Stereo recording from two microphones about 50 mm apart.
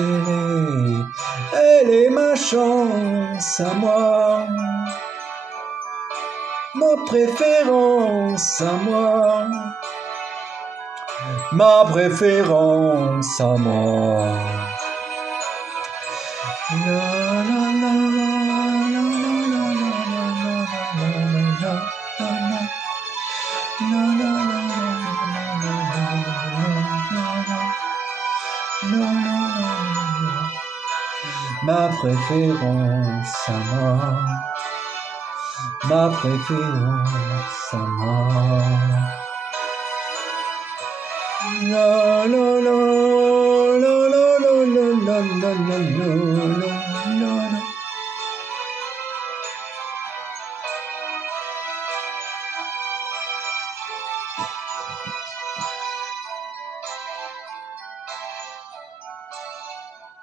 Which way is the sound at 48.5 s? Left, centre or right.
Right.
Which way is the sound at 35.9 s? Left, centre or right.
Centre.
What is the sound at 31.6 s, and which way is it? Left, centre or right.
Music, centre.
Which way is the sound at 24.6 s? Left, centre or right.
Left.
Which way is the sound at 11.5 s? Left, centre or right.
Centre.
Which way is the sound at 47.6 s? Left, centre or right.
Left.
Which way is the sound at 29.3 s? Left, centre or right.
Left.